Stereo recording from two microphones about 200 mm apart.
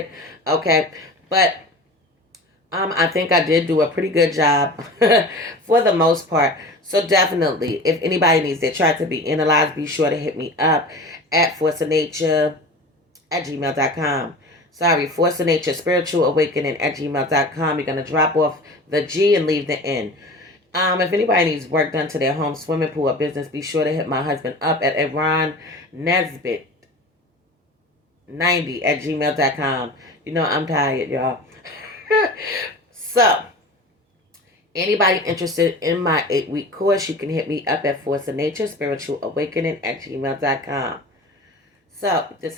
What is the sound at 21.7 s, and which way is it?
Speech, 15° right (ahead or behind).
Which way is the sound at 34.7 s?
15° right (ahead or behind).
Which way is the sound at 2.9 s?
15° right (ahead or behind).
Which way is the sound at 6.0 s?
75° right (ahead or behind).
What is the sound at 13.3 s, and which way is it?
Speech, 15° right (ahead or behind).